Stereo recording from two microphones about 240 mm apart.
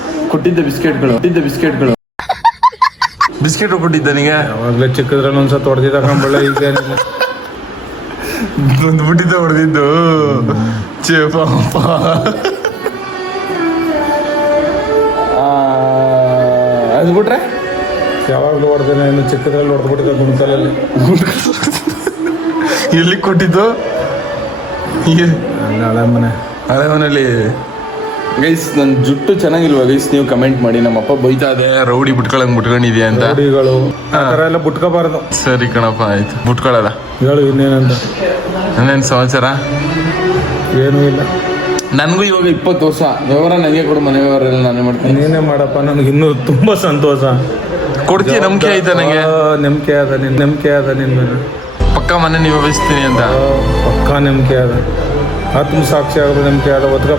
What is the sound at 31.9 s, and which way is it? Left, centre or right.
A man's voice, centre.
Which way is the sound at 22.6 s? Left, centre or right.
Centre.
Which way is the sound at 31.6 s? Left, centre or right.
Right.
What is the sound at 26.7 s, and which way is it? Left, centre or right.
A man's voice, centre.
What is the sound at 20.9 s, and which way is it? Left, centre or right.
A man's voice, centre.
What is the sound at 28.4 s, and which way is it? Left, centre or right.
A man's voice, centre.